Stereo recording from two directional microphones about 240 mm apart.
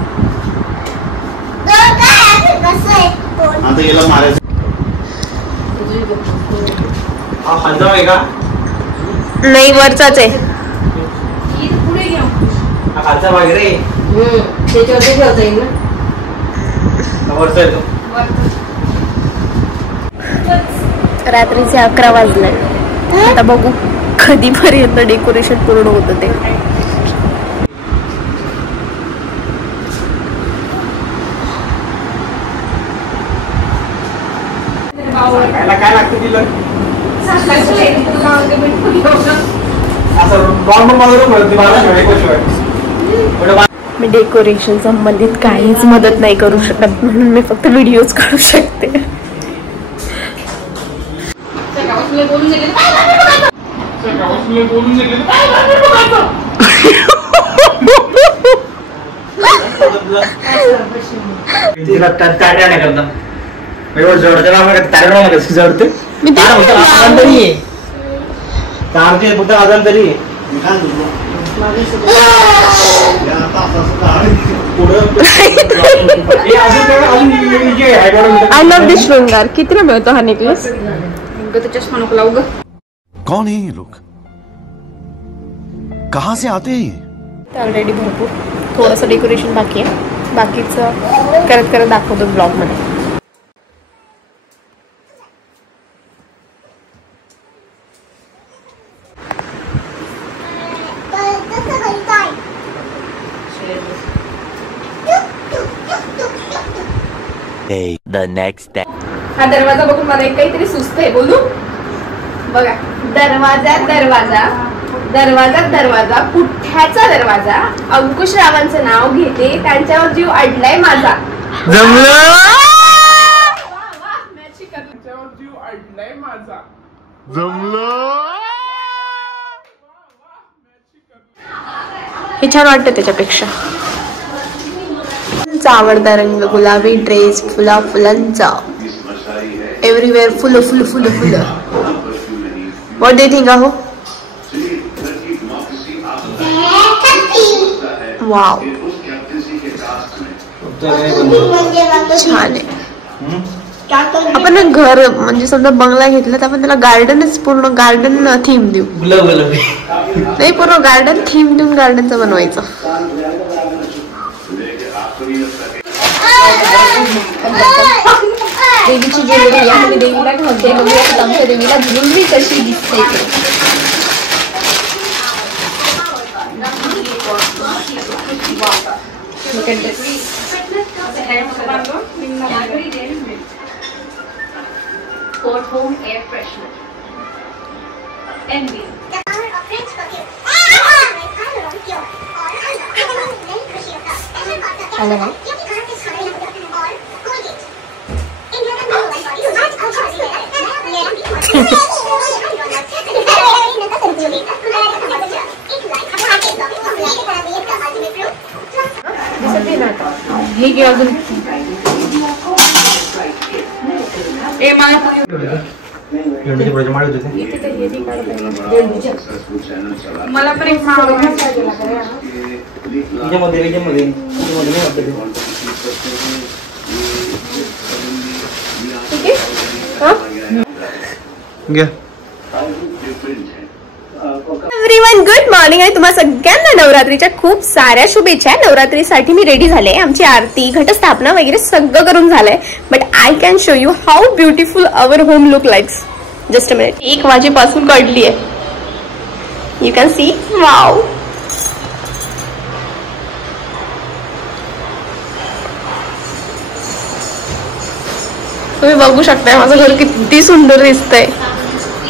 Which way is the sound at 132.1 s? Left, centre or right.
Centre.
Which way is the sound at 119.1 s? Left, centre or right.
Centre.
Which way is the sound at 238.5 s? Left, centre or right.
Centre.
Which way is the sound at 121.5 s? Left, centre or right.
Centre.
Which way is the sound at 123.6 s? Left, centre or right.
Centre.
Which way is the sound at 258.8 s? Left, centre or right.
Centre.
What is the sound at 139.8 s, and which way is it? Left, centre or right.
A woman's voice, centre.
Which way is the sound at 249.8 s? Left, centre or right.
Centre.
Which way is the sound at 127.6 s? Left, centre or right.
Centre.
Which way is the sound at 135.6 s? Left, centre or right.
Centre.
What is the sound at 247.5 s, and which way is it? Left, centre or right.
A woman's voice, centre.